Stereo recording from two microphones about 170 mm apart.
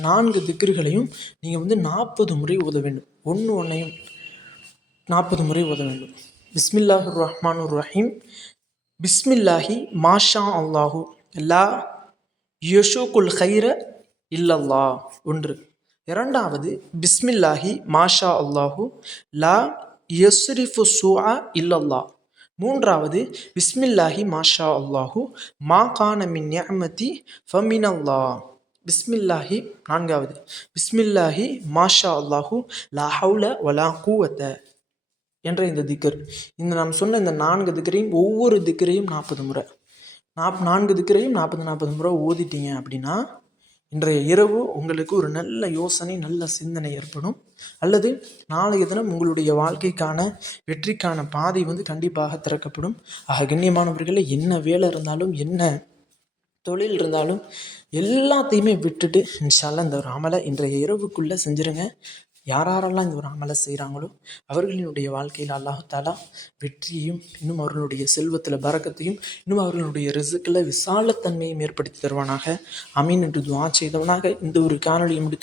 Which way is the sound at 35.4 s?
25° left (ahead or behind).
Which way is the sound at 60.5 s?
25° left (ahead or behind).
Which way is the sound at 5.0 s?
35° left (ahead or behind).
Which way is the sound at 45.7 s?
25° left (ahead or behind).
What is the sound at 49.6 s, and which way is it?
Speech, 10° left (ahead or behind).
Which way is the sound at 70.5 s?
15° left (ahead or behind).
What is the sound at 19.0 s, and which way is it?
Speech, 5° right (ahead or behind).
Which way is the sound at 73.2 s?
35° left (ahead or behind).